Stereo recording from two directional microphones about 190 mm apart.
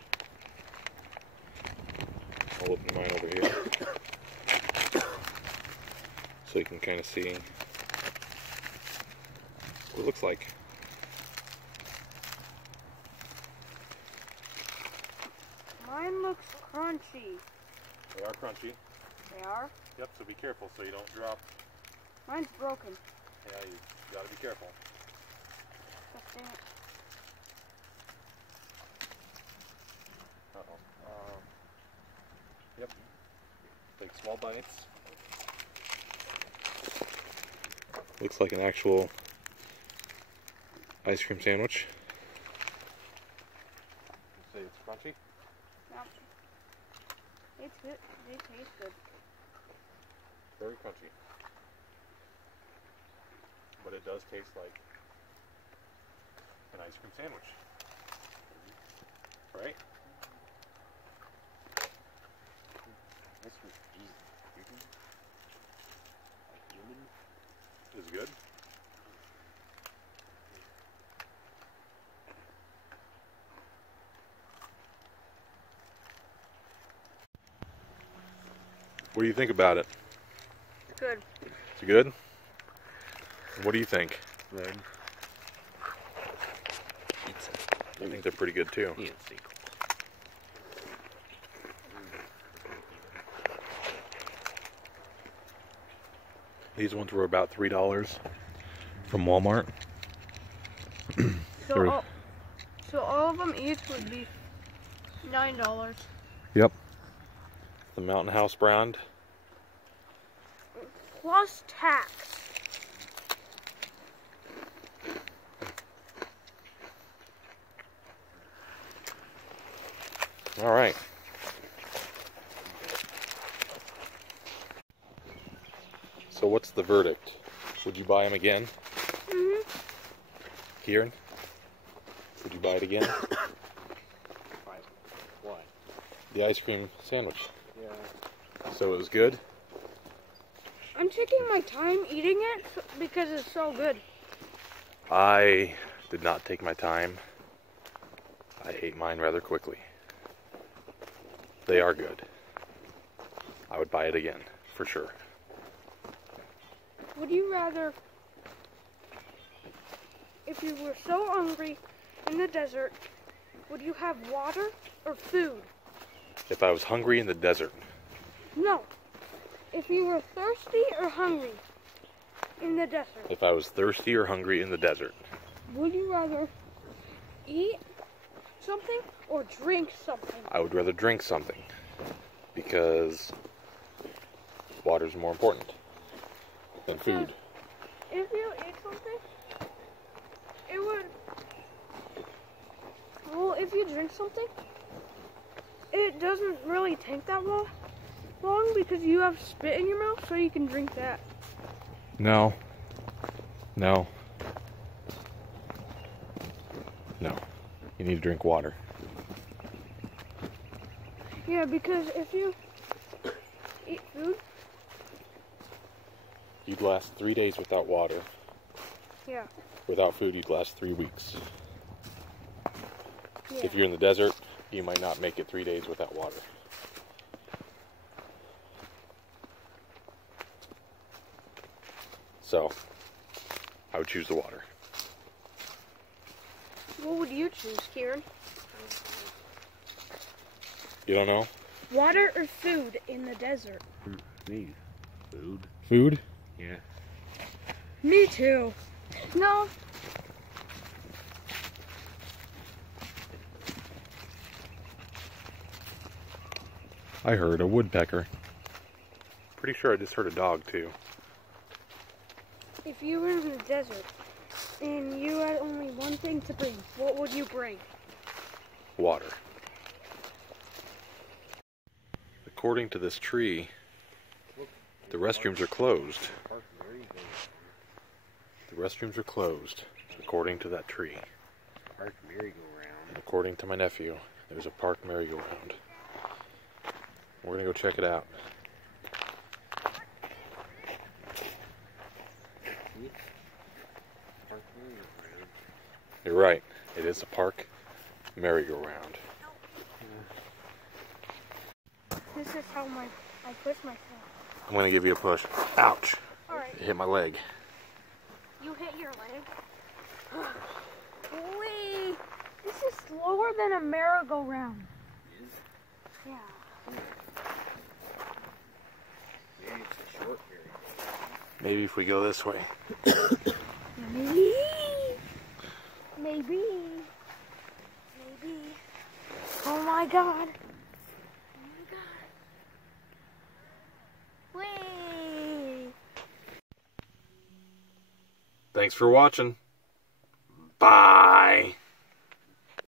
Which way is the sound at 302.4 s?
5° left (ahead or behind).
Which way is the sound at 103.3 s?
10° right (ahead or behind).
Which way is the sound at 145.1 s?
10° left (ahead or behind).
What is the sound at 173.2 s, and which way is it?
Speech, 35° left (ahead or behind).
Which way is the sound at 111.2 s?
5° left (ahead or behind).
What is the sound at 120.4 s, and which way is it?
Speech, 15° left (ahead or behind).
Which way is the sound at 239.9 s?
30° right (ahead or behind).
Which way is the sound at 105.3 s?
25° left (ahead or behind).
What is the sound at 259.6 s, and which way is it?
Speech, 10° left (ahead or behind).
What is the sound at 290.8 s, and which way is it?
Walk, 35° left (ahead or behind).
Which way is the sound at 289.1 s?
5° right (ahead or behind).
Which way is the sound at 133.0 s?
5° left (ahead or behind).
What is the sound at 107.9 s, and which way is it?
Speech, 30° left (ahead or behind).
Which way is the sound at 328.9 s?
45° right (ahead or behind).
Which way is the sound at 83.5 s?
Centre (ahead or behind).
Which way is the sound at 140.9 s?
30° right (ahead or behind).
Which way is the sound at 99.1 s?
Centre (ahead or behind).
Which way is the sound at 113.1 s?
25° left (ahead or behind).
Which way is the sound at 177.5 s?
30° right (ahead or behind).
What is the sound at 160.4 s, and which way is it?
Speech, 15° right (ahead or behind).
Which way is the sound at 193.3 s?
20° right (ahead or behind).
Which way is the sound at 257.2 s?
10° left (ahead or behind).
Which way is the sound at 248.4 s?
60° right (ahead or behind).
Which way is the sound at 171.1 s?
5° left (ahead or behind).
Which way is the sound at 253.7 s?
Centre (ahead or behind).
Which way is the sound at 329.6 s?
5° right (ahead or behind).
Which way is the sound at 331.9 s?
65° left (ahead or behind).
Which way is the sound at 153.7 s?
10° left (ahead or behind).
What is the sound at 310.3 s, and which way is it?
Speech, 10° left (ahead or behind).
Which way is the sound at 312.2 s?
5° right (ahead or behind).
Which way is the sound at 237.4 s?
Centre (ahead or behind).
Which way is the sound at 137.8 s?
15° right (ahead or behind).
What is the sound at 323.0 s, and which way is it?
Cough, 40° left (ahead or behind).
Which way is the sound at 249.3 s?
10° right (ahead or behind).